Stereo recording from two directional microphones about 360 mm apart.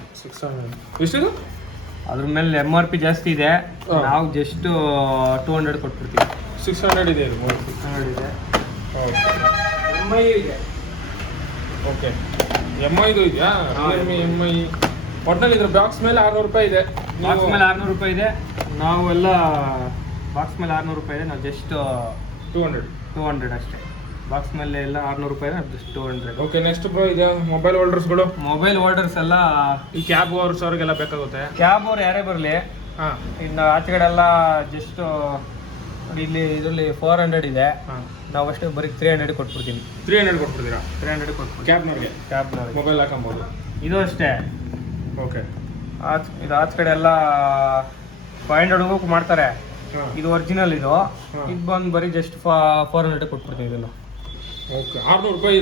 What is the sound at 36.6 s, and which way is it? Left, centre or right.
Speech, centre.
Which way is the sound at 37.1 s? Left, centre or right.
Centre.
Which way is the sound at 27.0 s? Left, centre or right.
Centre.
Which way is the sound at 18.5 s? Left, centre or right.
Centre.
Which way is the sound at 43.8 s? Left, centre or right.
Centre.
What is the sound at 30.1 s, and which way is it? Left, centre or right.
A man's voice, centre.